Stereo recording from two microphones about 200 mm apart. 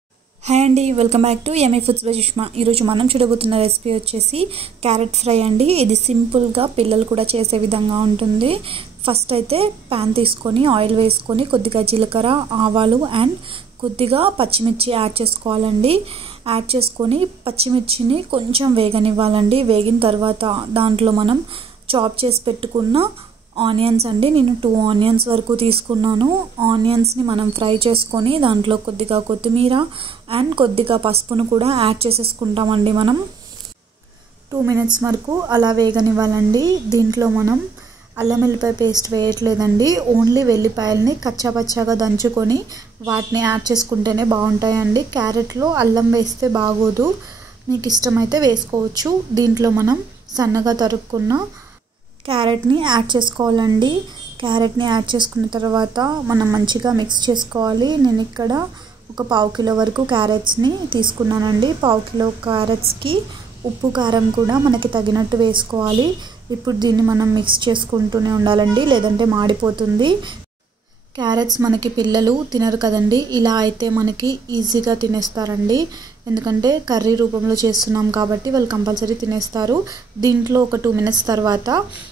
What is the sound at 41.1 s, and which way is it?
A woman's voice, 20° right (ahead or behind).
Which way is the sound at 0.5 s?
35° right (ahead or behind).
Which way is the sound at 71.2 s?
20° right (ahead or behind).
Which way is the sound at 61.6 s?
20° right (ahead or behind).